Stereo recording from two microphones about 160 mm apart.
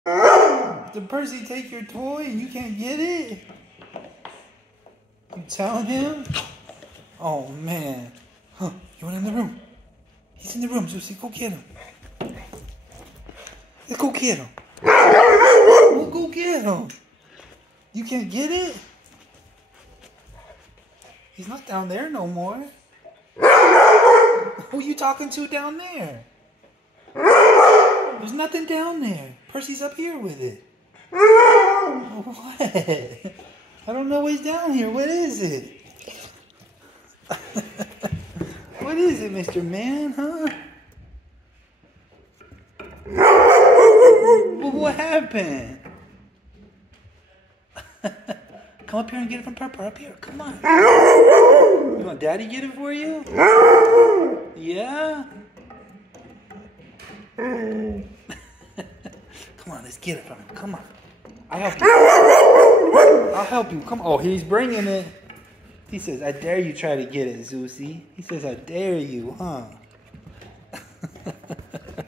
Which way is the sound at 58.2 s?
5° right (ahead or behind).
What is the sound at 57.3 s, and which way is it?
Dog, 20° right (ahead or behind).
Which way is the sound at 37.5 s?
35° right (ahead or behind).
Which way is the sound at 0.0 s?
20° right (ahead or behind).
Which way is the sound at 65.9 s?
10° right (ahead or behind).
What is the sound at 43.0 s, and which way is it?
Dog, 15° right (ahead or behind).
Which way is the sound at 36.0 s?
45° right (ahead or behind).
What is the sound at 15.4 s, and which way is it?
Dog, 25° right (ahead or behind).